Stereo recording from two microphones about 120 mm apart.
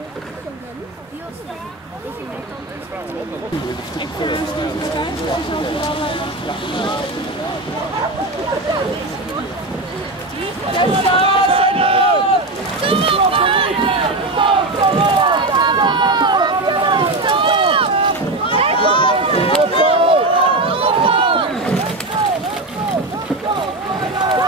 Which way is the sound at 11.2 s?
50° right (ahead or behind).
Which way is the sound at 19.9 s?
50° right (ahead or behind).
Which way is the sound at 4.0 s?
40° left (ahead or behind).